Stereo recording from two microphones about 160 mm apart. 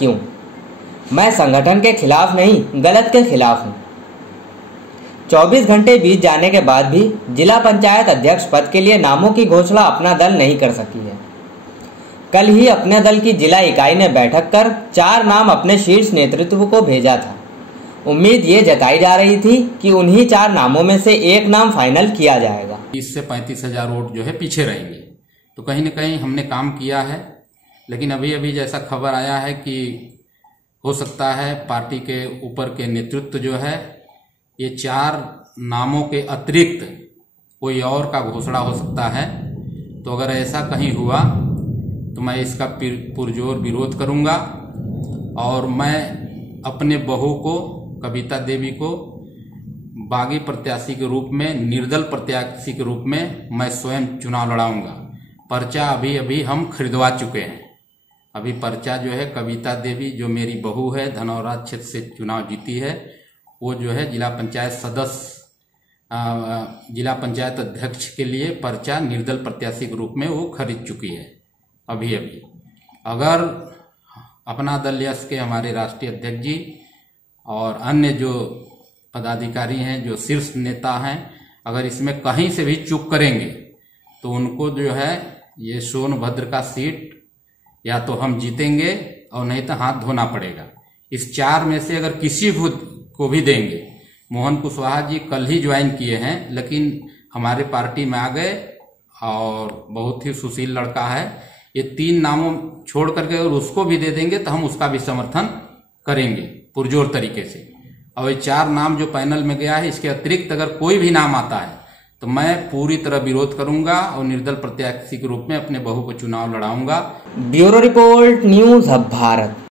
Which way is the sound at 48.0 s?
5° right (ahead or behind).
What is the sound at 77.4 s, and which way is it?
A man's voice, 5° right (ahead or behind).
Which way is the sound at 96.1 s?
5° right (ahead or behind).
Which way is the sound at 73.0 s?
5° right (ahead or behind).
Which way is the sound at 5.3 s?
40° right (ahead or behind).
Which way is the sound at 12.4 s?
40° right (ahead or behind).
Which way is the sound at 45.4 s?
5° right (ahead or behind).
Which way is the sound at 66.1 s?
5° right (ahead or behind).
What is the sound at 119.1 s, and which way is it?
A man's voice, 50° right (ahead or behind).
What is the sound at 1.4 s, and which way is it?
Speech, 40° right (ahead or behind).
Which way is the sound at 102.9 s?
5° right (ahead or behind).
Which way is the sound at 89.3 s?
5° right (ahead or behind).